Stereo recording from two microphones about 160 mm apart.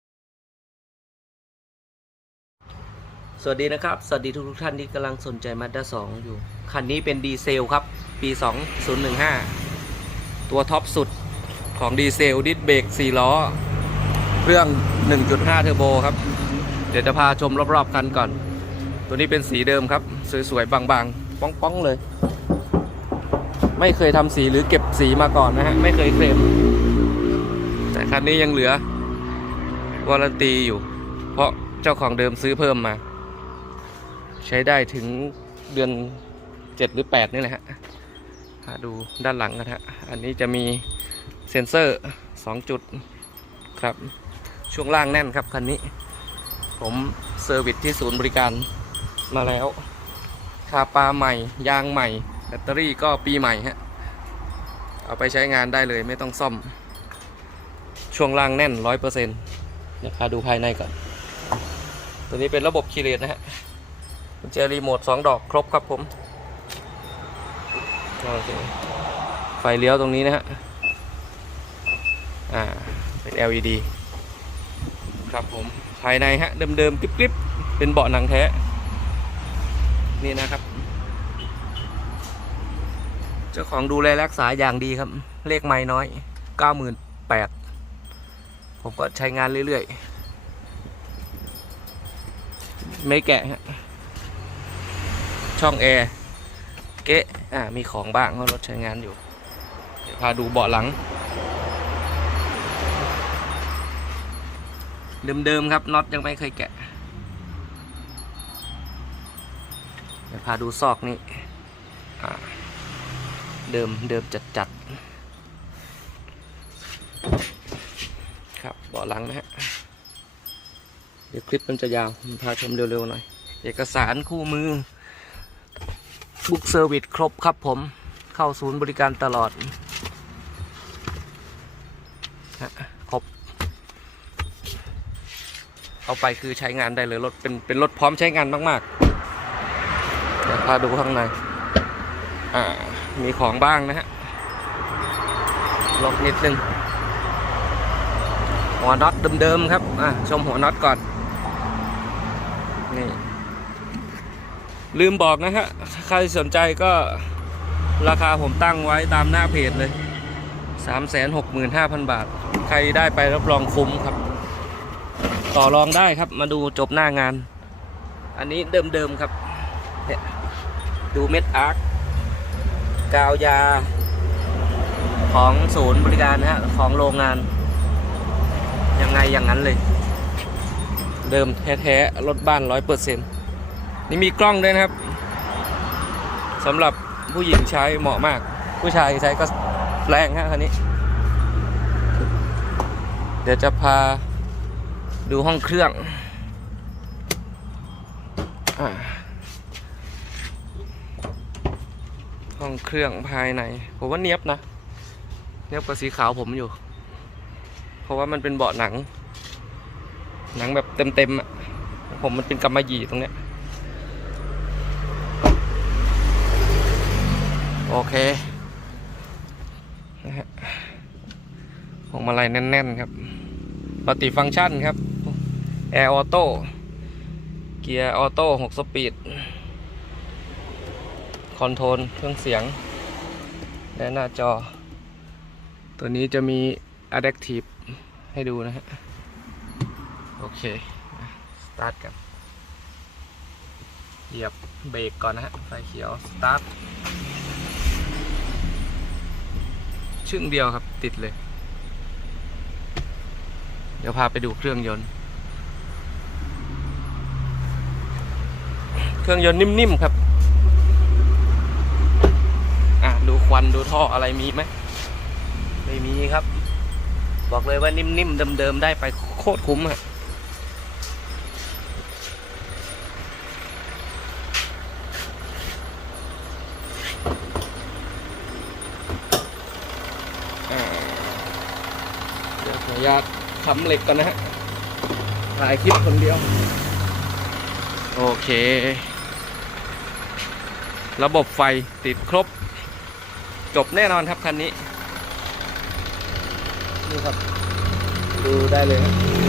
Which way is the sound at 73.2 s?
20° right (ahead or behind).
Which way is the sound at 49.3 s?
40° right (ahead or behind).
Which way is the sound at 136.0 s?
5° right (ahead or behind).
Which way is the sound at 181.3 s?
30° right (ahead or behind).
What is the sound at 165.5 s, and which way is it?
Speech, 50° right (ahead or behind).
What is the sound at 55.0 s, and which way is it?
Speech, 25° right (ahead or behind).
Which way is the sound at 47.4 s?
20° right (ahead or behind).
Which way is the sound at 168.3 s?
5° right (ahead or behind).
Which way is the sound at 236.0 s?
10° right (ahead or behind).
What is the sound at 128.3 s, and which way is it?
Speech, 15° right (ahead or behind).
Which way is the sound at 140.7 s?
20° right (ahead or behind).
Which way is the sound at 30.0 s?
15° right (ahead or behind).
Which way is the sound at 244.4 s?
15° left (ahead or behind).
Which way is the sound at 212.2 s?
20° right (ahead or behind).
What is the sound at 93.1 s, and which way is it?
Speech, 35° right (ahead or behind).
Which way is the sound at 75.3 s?
5° right (ahead or behind).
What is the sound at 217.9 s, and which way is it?
Speech, 5° right (ahead or behind).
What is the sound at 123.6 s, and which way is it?
Speech, 5° left (ahead or behind).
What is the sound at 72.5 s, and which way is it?
Speech, 10° right (ahead or behind).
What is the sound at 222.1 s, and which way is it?
Speech, 10° right (ahead or behind).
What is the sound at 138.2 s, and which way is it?
Speech, centre (ahead or behind).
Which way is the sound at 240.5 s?
5° right (ahead or behind).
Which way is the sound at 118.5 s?
Centre (ahead or behind).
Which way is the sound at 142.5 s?
25° right (ahead or behind).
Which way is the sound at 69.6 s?
5° right (ahead or behind).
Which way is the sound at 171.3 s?
Centre (ahead or behind).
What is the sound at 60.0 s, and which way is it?
Speech, 50° right (ahead or behind).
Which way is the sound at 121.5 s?
15° left (ahead or behind).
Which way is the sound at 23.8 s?
25° left (ahead or behind).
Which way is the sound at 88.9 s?
20° right (ahead or behind).